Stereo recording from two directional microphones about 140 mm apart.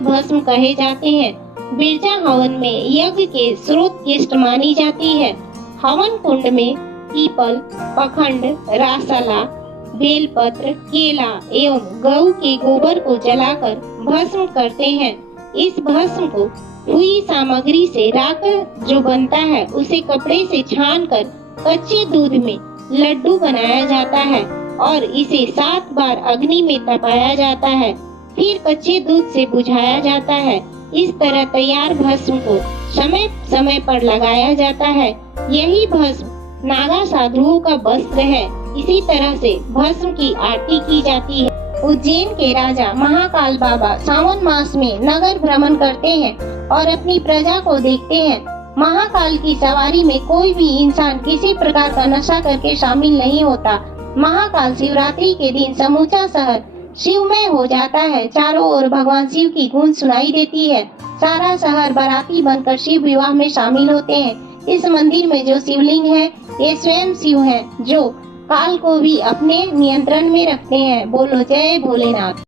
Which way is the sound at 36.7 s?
50° right (ahead or behind).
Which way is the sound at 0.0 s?
45° right (ahead or behind).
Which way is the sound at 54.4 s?
30° right (ahead or behind).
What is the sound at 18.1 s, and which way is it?
A child's voice, 45° right (ahead or behind).